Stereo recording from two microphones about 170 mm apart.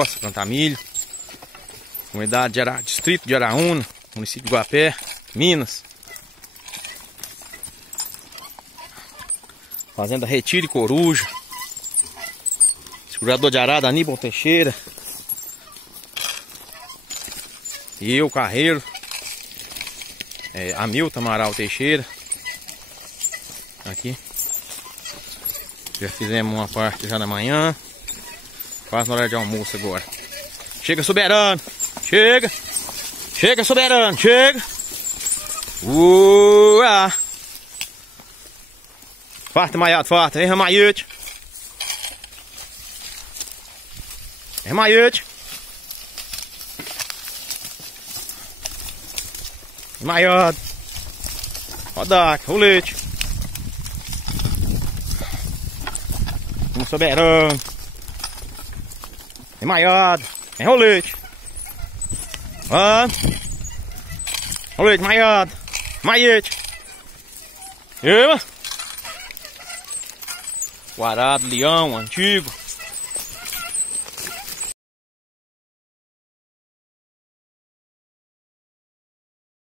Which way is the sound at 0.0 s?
Centre (ahead or behind).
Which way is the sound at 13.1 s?
Centre (ahead or behind).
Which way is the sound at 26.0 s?
Centre (ahead or behind).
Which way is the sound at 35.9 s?
5° right (ahead or behind).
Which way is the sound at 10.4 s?
5° left (ahead or behind).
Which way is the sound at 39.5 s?
10° left (ahead or behind).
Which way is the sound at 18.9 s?
55° right (ahead or behind).